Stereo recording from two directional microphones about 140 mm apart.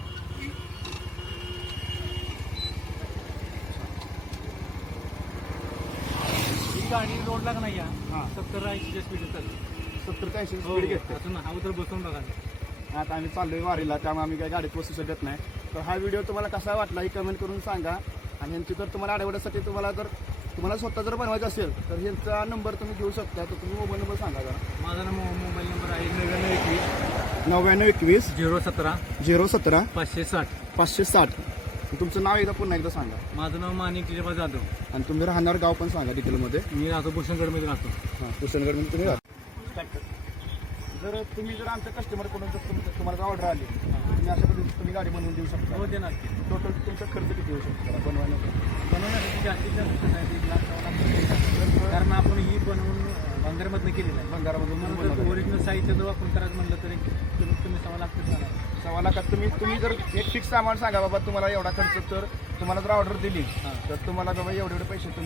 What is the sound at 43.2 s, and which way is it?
Speech, 5° left (ahead or behind).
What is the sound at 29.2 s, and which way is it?
Speech, 60° left (ahead or behind).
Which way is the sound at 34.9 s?
55° left (ahead or behind).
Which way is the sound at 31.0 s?
90° left.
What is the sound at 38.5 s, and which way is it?
Speech, 90° left.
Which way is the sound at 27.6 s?
55° left (ahead or behind).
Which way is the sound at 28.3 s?
10° right (ahead or behind).